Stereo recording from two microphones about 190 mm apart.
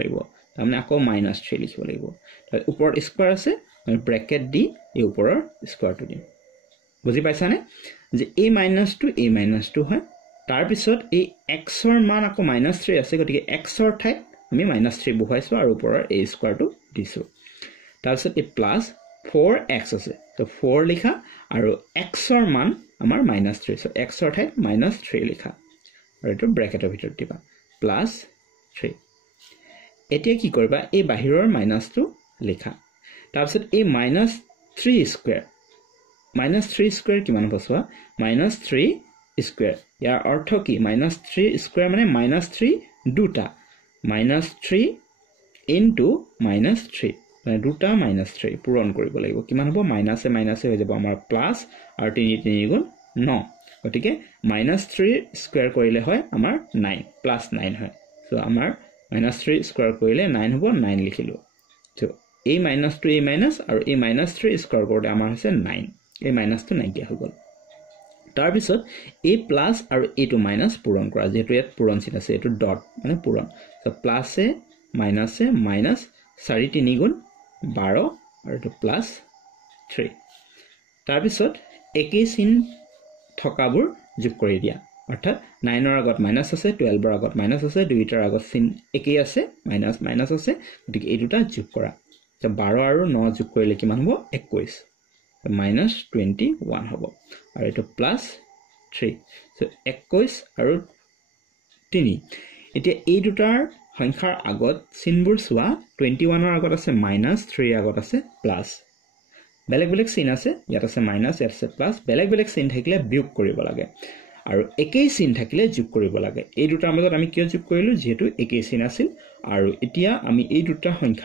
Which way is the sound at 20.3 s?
50° left (ahead or behind).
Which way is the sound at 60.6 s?
50° left (ahead or behind).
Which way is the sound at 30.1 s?
50° left (ahead or behind).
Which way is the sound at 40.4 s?
50° left (ahead or behind).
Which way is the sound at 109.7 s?
50° left (ahead or behind).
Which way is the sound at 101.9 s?
50° left (ahead or behind).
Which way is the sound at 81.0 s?
50° left (ahead or behind).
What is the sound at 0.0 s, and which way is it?
Speech, 55° left (ahead or behind).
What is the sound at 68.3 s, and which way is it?
Speech, 55° left (ahead or behind).